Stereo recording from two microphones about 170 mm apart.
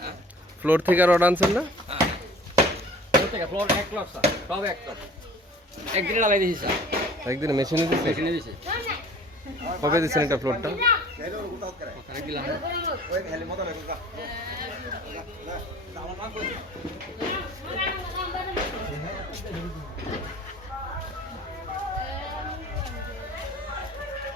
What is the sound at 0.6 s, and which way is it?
Speech, 10° right (ahead or behind).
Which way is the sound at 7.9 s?
65° right (ahead or behind).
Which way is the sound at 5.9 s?
45° right (ahead or behind).